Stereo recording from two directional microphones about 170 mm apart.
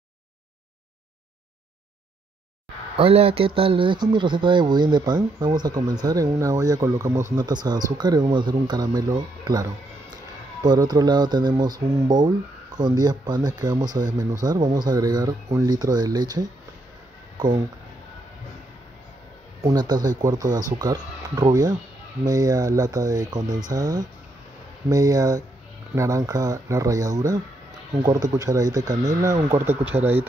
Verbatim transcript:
Hola, ¿qué tal? Les dejo mi receta de budín de pan. Vamos a comenzar. En una olla colocamos una taza de azúcar y vamos a hacer un caramelo claro. Por otro lado tenemos un bowl con diez panes que vamos a desmenuzar. Vamos a agregar un litro de leche con una taza y cuarto de azúcar rubia, media lata de condensada, media naranja la ralladura, un cuarto de cucharadita de canela, un cuarto de cucharadita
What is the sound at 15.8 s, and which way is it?
Speech, 25° right (ahead or behind).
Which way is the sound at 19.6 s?
25° right (ahead or behind).